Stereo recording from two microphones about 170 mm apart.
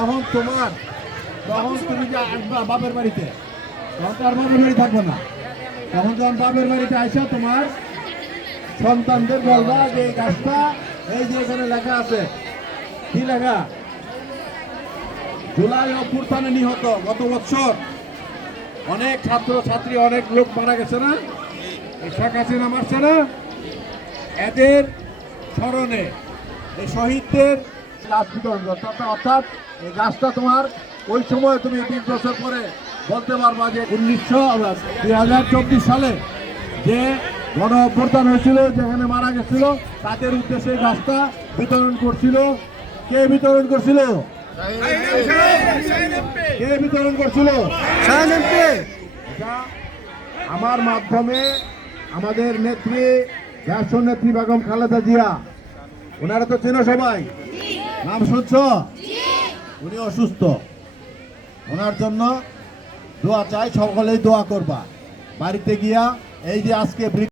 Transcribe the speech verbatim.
তখন তোমার তখন তুমি যে আসবা বাপের বাড়িতে, তখন তো আর বাপের বাড়ি থাকবে না। তখন যখন বাপের বাড়িতে আসা তোমার সন্তানদের বলবা যে এই গাছটা, এই যে এখানে লেখা আছে, কি লেখা? জুলাই অভ্যুত্থানে নিহত গত বছর অনেক ছাত্র ছাত্রী, অনেক লোক মারা গেছে না, এই শেখ হাসিনা মারছে না, এদের স্মরণে এই শহীদদের গাছ বিতরণ করতে। অর্থাৎ এই গাছটা তোমার ওই সময় তুমি বিশ বছর পরে বলতে পারবা যে উনিশশো দুই হাজার চব্বিশ সালে যে গণ অভ্যুত্থান হয়েছিল, যেখানে মারা গেছিল, তাদের উদ্দেশ্যে গাছটা বিতরণ করছিল। কে বিতরণ করছিল? কে বিতরণ করছিল? আমার মাধ্যমে আমাদের নেত্রী জাতীয় নেত্রী বেগম খালেদা জিয়া, ওনারা তো চেনো সবাই, নাম শুনছ? উনি অসুস্থ, ওনার জন্য দোয়া চাই, সকলেই দোয়া করবা। বাড়িতে গিয়া এই যে আজকে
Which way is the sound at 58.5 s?
Centre (ahead or behind).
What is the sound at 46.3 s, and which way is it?
Speech, 80° left.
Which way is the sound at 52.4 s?
25° right (ahead or behind).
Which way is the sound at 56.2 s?
10° left (ahead or behind).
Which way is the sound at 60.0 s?
Centre (ahead or behind).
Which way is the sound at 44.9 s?
65° left (ahead or behind).